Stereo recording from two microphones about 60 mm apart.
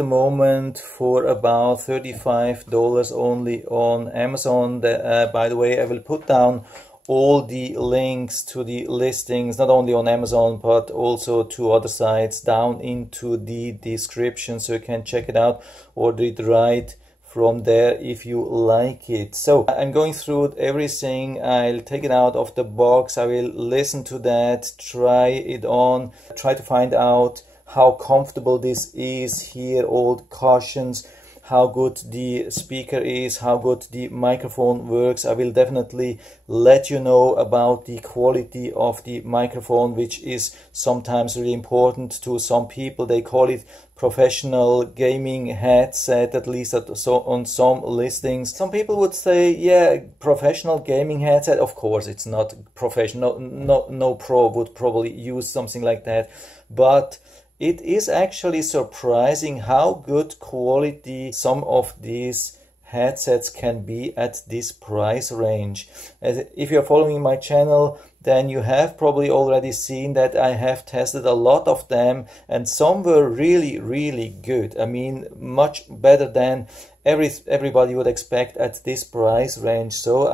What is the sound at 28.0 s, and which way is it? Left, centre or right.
Speech, right.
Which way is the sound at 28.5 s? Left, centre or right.
Right.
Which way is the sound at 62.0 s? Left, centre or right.
Right.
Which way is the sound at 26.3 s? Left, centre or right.
Right.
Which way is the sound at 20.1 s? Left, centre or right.
Centre.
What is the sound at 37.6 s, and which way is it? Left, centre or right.
Speech, right.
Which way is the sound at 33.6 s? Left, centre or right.
Right.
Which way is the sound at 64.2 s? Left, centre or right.
Centre.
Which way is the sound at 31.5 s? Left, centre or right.
Right.